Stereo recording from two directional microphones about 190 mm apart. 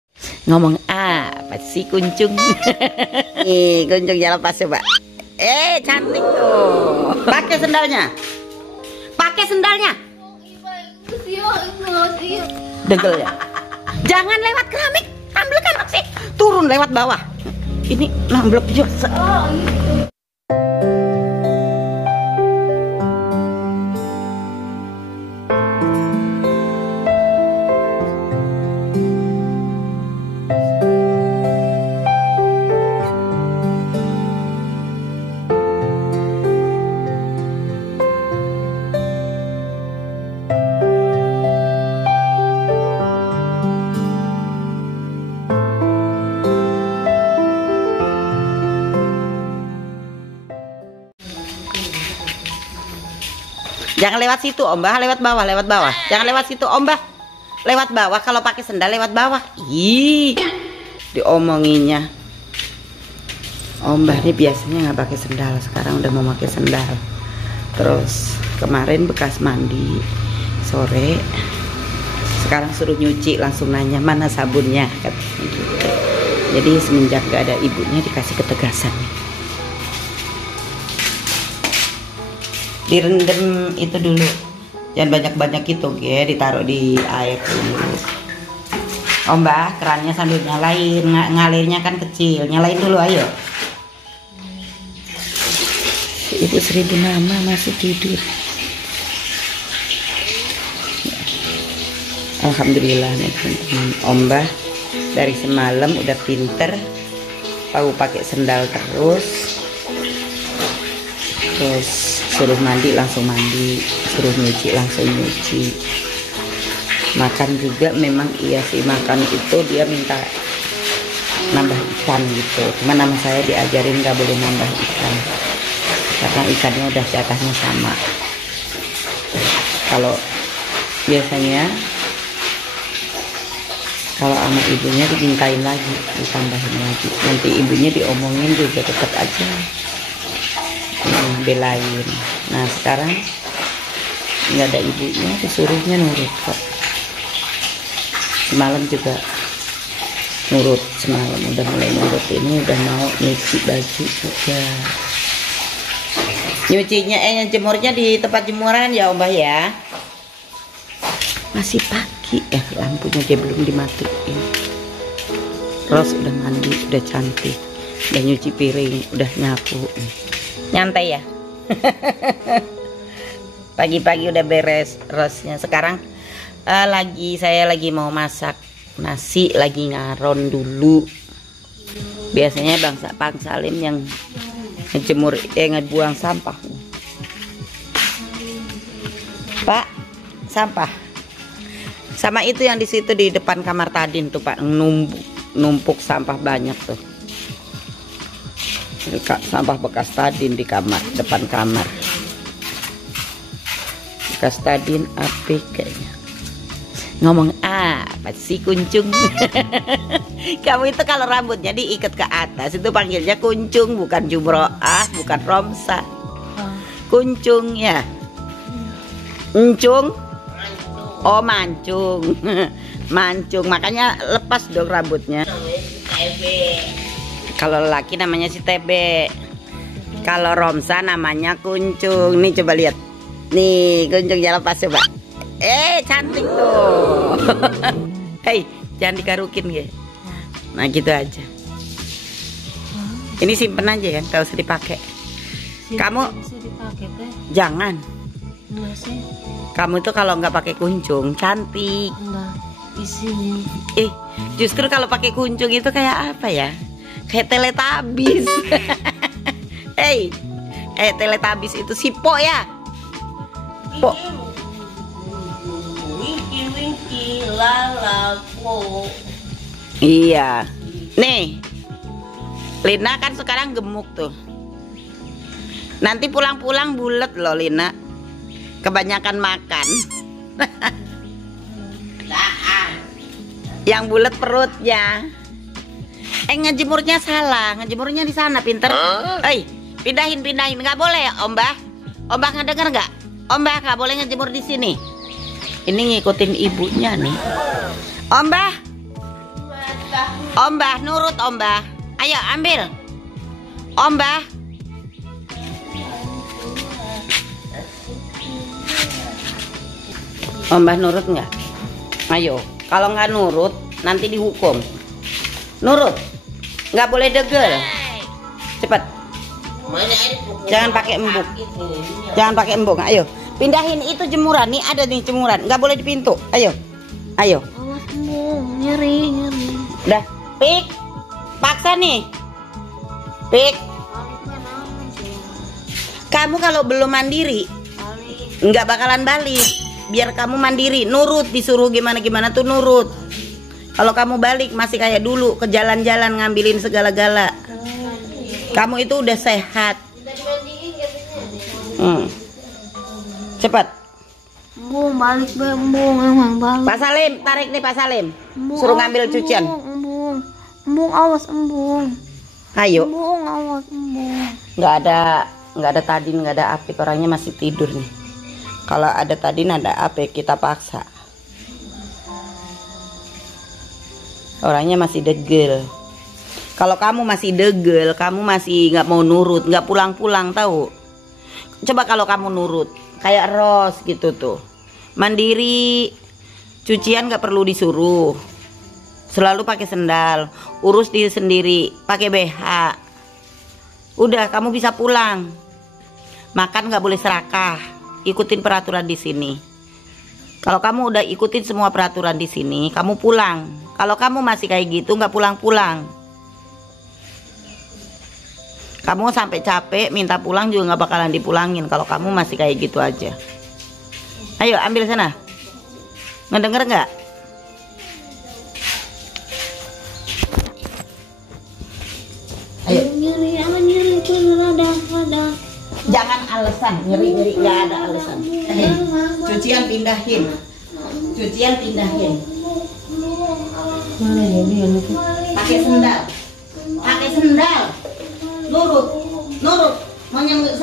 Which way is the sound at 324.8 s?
5° right (ahead or behind).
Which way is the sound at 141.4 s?
5° left (ahead or behind).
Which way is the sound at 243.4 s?
5° right (ahead or behind).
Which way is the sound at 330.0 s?
5° left (ahead or behind).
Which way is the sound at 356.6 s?
15° left (ahead or behind).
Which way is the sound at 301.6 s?
Centre (ahead or behind).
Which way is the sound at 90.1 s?
Centre (ahead or behind).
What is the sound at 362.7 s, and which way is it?
Speech, 5° left (ahead or behind).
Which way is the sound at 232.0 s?
10° right (ahead or behind).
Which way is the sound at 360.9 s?
10° right (ahead or behind).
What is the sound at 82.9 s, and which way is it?
Speech, 5° left (ahead or behind).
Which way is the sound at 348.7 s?
5° left (ahead or behind).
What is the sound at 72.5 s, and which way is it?
Speech, centre (ahead or behind).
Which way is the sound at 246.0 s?
5° right (ahead or behind).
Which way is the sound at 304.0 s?
Centre (ahead or behind).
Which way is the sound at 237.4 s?
5° right (ahead or behind).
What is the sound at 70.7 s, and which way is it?
Speech, centre (ahead or behind).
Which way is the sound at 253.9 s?
5° right (ahead or behind).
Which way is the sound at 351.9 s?
10° left (ahead or behind).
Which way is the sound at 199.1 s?
5° left (ahead or behind).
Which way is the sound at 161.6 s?
Centre (ahead or behind).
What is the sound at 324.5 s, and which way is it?
A woman's voice, 10° right (ahead or behind).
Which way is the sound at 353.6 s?
5° left (ahead or behind).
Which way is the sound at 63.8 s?
Centre (ahead or behind).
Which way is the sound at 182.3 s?
Centre (ahead or behind).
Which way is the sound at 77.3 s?
Centre (ahead or behind).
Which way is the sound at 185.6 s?
5° left (ahead or behind).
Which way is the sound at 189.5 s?
10° left (ahead or behind).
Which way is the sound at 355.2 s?
10° right (ahead or behind).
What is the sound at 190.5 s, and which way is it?
A woman's voice, 10° right (ahead or behind).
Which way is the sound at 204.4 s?
5° left (ahead or behind).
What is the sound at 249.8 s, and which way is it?
Speech, 5° right (ahead or behind).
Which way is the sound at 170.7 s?
5° left (ahead or behind).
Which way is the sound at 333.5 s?
5° left (ahead or behind).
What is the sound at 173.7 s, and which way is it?
Speech, centre (ahead or behind).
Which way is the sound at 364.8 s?
10° left (ahead or behind).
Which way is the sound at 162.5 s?
Centre (ahead or behind).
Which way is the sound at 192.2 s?
Centre (ahead or behind).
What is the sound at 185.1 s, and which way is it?
Speech, 5° left (ahead or behind).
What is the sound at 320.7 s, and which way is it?
A man's voice, centre (ahead or behind).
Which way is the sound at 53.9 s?
Centre (ahead or behind).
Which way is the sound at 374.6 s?
5° left (ahead or behind).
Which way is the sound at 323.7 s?
30° right (ahead or behind).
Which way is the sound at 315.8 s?
5° left (ahead or behind).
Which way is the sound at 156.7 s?
Centre (ahead or behind).